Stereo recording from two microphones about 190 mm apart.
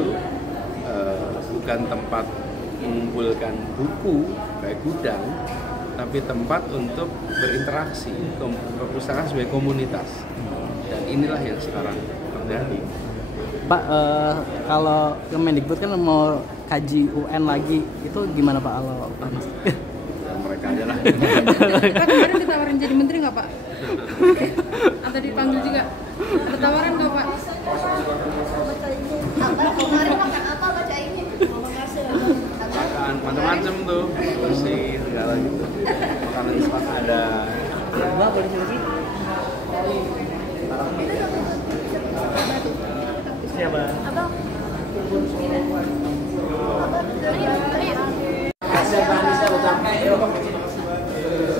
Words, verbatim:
uh, bukan tempat mengumpulkan buku kayak gudang, tapi tempat untuk berinteraksi, perpustakaan sebagai komunitas. Dan inilah yang sekarang terjadi. Pak, uh, kalau Kemendikbud kan mau kaji U N lagi, itu gimana Pak kalau Mas? Ya, mereka aja lah. Pak, kemarin ditawarin jadi menteri nggak Pak? Atau dipanggil juga? Ada tawaran nggak Pak? Apa? Kemarin makan apa baca ini? Makan macam-macam tuh, bersih segala gitu. Makanan Islam ada. Gua boleh lagi? Siapa? Abang. Abang.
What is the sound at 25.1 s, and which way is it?
A woman's voice, 60° left (ahead or behind).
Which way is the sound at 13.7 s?
20° left (ahead or behind).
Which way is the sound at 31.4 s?
30° right (ahead or behind).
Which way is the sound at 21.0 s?
10° left (ahead or behind).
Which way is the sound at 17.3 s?
15° left (ahead or behind).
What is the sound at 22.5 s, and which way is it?
A woman's voice, 50° left (ahead or behind).